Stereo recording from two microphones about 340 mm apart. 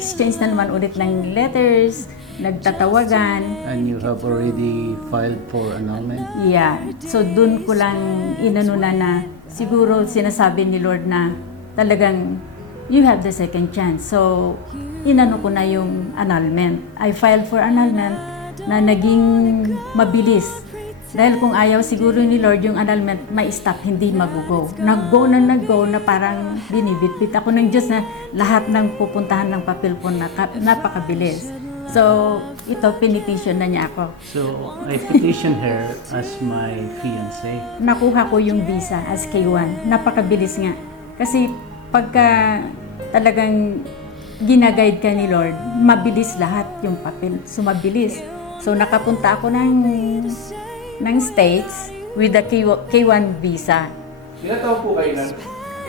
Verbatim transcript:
Exchange na naman ulit ng letters, nagtatawagan. And you have already filed for annulment? Yeah. So dun ko lang inanuna na siguro sinasabi ni Lord na talagang you have the second chance. So inano ko na yung annulment. I filed for annulment na naging mabilis. Dahil kung ayaw siguro ni Lord yung annulment, may stop, hindi mag-go. Nag-go na nag-go na parang binibit-bit ako ng Diyos na lahat ng pupuntahan ng papel po na napakabilis. So, ito, pinetition na niya ako. So, I petition her as my fiancé. Nakuha ko yung visa as K one. Napakabilis nga. Kasi pagka talagang ginaguide ka ni Lord, mabilis lahat yung papel. Sumabilis. So, nakapunta ako ng ng States with the K one visa. Ilan taon po kayo lang?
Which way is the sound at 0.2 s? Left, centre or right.
Left.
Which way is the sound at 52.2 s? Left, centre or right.
Left.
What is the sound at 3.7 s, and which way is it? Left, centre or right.
Speech, right.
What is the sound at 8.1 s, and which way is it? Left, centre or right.
Speech, centre.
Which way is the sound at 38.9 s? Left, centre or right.
Left.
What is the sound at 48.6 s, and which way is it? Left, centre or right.
A woman's voice, left.